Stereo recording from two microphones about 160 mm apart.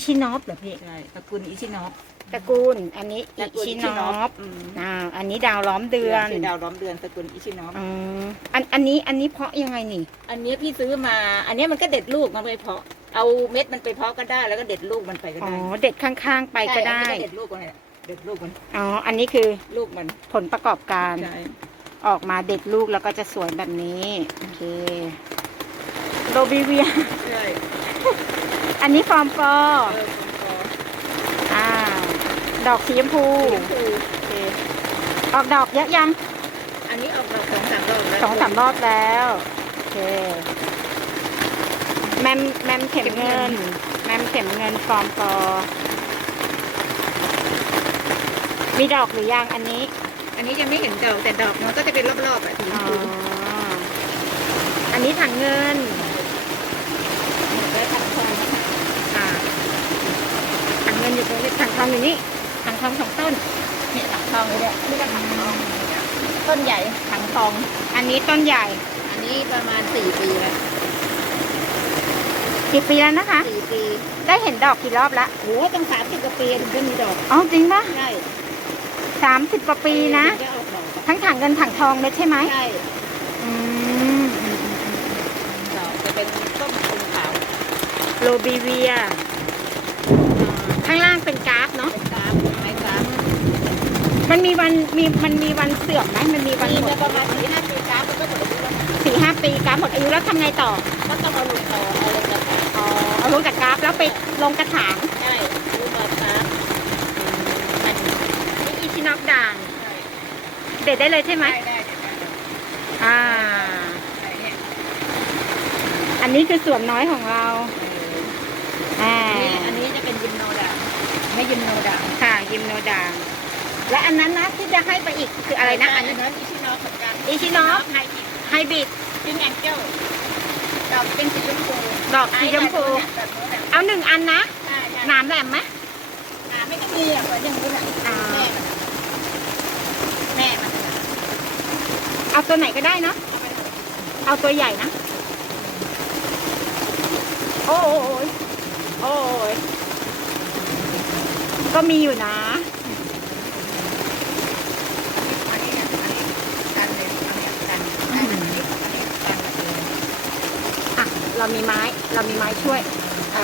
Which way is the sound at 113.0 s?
5° right (ahead or behind).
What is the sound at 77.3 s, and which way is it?
Speech, 10° right (ahead or behind).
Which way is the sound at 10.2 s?
30° left (ahead or behind).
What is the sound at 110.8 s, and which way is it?
Speech, centre (ahead or behind).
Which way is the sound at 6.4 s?
20° left (ahead or behind).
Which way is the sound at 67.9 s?
Centre (ahead or behind).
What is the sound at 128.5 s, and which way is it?
Speech, centre (ahead or behind).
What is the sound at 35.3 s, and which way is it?
Speech, 10° right (ahead or behind).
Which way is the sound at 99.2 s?
Centre (ahead or behind).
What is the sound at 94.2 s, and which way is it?
Speech, centre (ahead or behind).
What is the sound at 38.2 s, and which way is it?
Speech, 10° right (ahead or behind).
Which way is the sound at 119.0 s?
Centre (ahead or behind).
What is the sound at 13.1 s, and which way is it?
Speech, 25° left (ahead or behind).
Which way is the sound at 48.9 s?
10° right (ahead or behind).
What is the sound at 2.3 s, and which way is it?
Speech, 5° right (ahead or behind).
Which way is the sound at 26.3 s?
15° right (ahead or behind).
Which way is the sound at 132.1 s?
Centre (ahead or behind).